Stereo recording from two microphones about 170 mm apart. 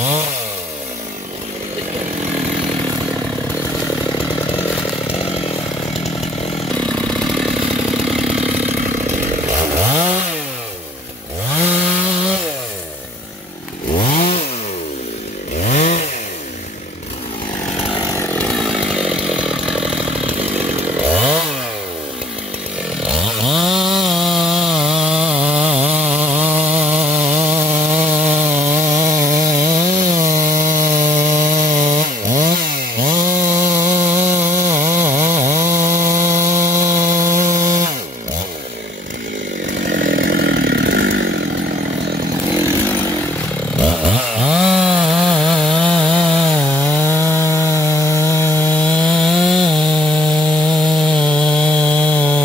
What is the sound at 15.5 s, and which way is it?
Chainsaw, 45° left (ahead or behind).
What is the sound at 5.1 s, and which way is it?
Chainsaw, 35° left (ahead or behind).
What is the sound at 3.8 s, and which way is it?
Chainsaw, 20° left (ahead or behind).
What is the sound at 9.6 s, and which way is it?
Chainsaw, 5° right (ahead or behind).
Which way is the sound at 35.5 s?
15° right (ahead or behind).